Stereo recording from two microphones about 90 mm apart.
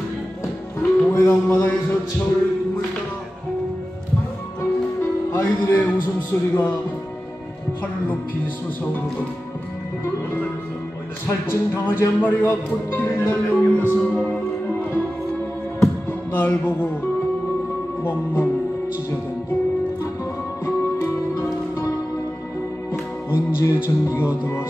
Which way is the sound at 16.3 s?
25° left (ahead or behind).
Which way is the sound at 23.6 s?
30° left (ahead or behind).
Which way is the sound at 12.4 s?
25° left (ahead or behind).